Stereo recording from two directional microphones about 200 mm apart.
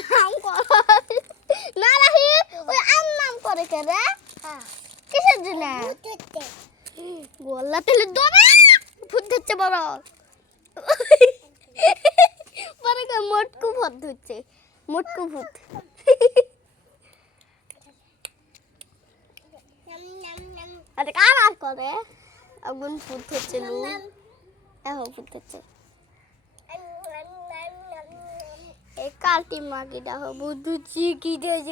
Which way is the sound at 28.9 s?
10° left (ahead or behind).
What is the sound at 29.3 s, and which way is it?
Speech, 10° right (ahead or behind).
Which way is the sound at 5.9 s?
25° right (ahead or behind).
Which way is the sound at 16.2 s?
10° left (ahead or behind).